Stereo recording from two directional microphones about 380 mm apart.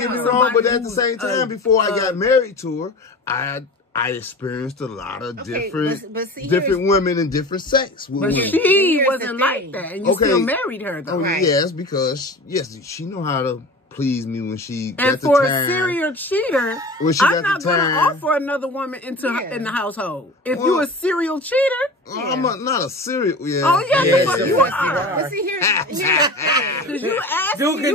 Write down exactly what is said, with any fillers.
Get me wrong, but at the same time, before uh, I got married to her, I I experienced a lot of okay, different but, but see, different women in different sex. But she wasn't like that, and you okay. still married her, though. Oh, right? Yes, because yes, she know how to please me when she got the time. And for a serial cheater, when she I'm not going to offer another woman into yeah. in the household. If well, you're a serial cheater, yeah. I'm a, not a serial. Yeah. Oh yeah, yeah, you, you are. But see, here's, here's you asked.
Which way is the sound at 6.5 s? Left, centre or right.
Centre.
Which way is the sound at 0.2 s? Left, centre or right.
Centre.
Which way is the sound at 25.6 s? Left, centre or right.
Centre.